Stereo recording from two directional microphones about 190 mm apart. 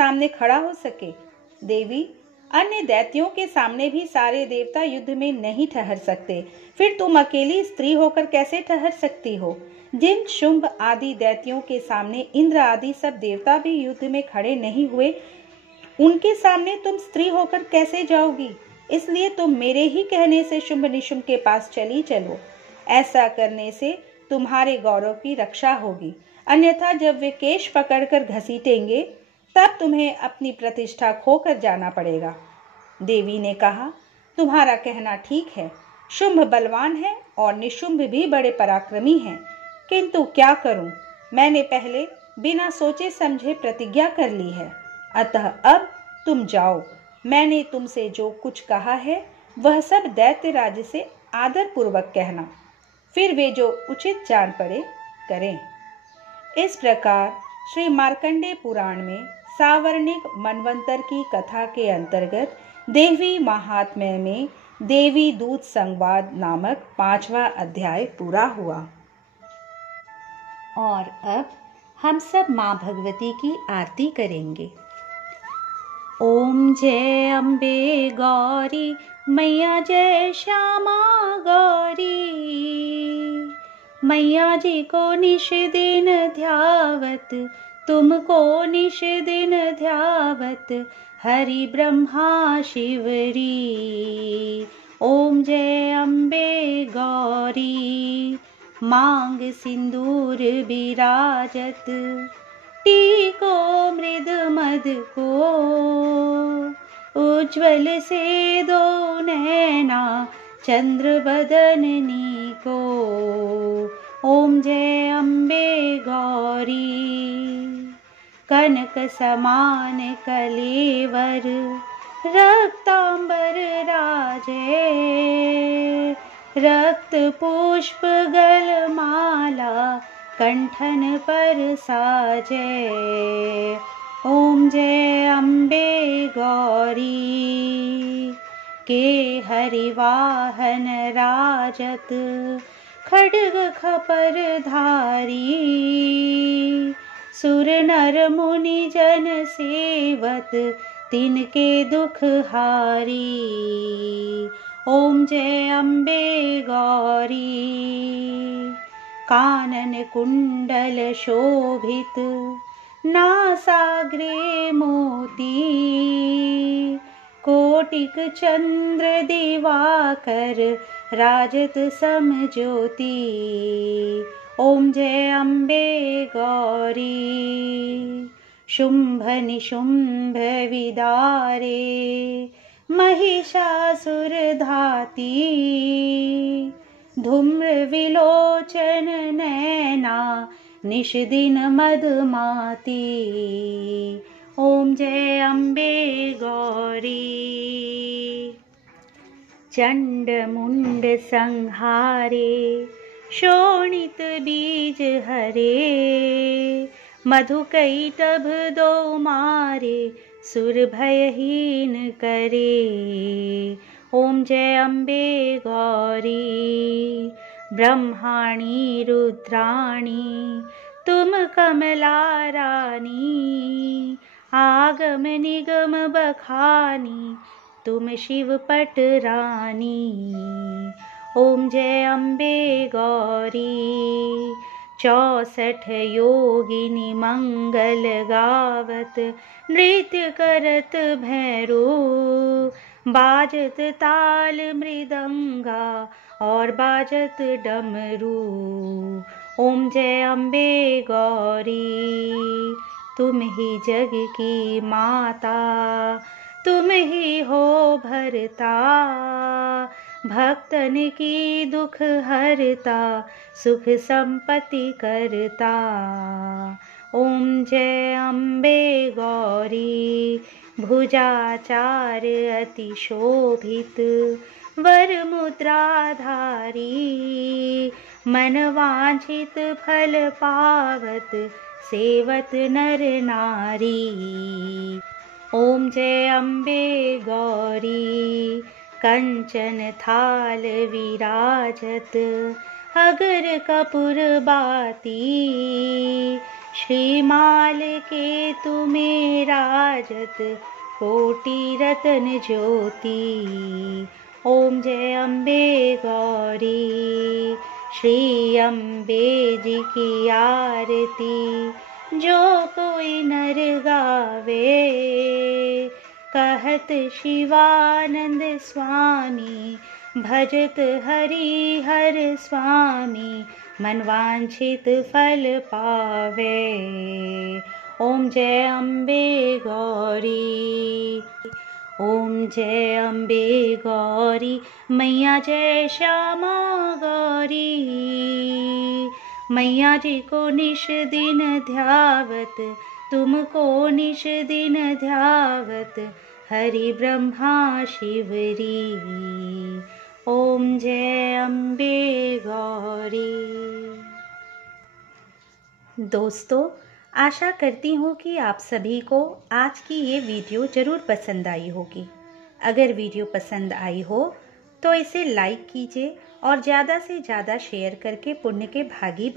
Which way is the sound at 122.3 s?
30° right (ahead or behind).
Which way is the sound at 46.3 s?
40° right (ahead or behind).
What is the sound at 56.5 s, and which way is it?
Speech, 40° right (ahead or behind).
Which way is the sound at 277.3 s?
50° right (ahead or behind).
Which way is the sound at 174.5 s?
30° right (ahead or behind).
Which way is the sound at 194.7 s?
45° right (ahead or behind).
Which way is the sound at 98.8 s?
30° right (ahead or behind).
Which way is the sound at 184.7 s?
30° right (ahead or behind).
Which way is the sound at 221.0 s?
40° right (ahead or behind).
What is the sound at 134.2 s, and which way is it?
Music, 30° right (ahead or behind).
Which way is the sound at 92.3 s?
30° right (ahead or behind).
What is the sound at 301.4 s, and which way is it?
Mantra, 45° right (ahead or behind).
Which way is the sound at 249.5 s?
40° right (ahead or behind).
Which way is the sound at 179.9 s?
20° right (ahead or behind).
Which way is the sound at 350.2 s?
40° right (ahead or behind).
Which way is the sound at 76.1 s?
30° right (ahead or behind).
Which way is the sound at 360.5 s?
40° right (ahead or behind).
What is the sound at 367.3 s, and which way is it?
Music, 40° right (ahead or behind).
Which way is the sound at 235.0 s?
45° right (ahead or behind).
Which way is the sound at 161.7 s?
30° right (ahead or behind).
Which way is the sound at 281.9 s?
40° right (ahead or behind).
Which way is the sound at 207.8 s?
45° right (ahead or behind).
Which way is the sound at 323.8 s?
45° right (ahead or behind).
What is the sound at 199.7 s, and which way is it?
Music, 40° right (ahead or behind).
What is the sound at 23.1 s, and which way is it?
A woman's voice, 40° right (ahead or behind).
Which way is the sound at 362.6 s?
40° right (ahead or behind).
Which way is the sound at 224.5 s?
40° right (ahead or behind).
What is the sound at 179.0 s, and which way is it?
Music, 25° right (ahead or behind).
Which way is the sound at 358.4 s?
40° right (ahead or behind).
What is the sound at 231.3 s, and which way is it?
Music, 45° right (ahead or behind).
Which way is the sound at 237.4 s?
35° right (ahead or behind).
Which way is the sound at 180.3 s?
30° right (ahead or behind).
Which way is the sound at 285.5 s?
35° right (ahead or behind).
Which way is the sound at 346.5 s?
40° right (ahead or behind).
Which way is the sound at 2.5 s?
35° right (ahead or behind).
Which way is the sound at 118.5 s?
30° right (ahead or behind).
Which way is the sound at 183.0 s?
30° right (ahead or behind).